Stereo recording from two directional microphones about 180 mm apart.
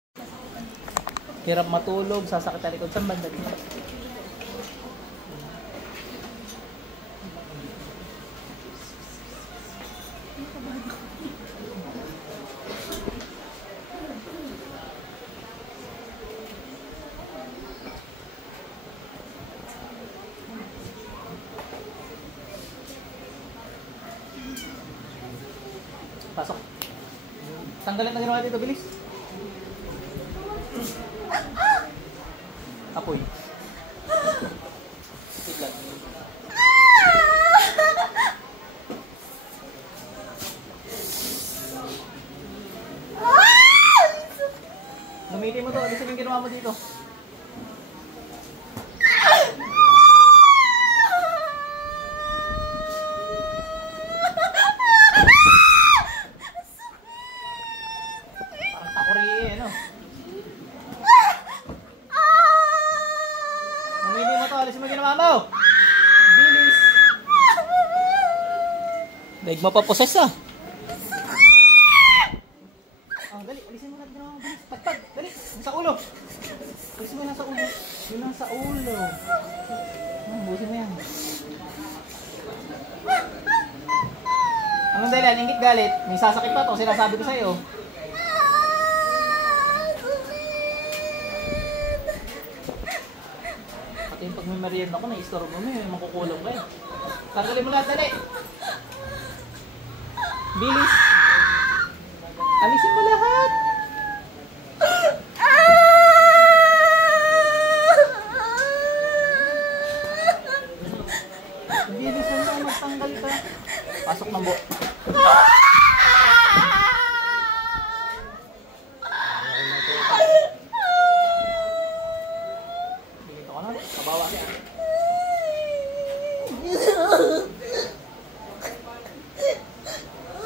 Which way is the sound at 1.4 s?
25° right (ahead or behind).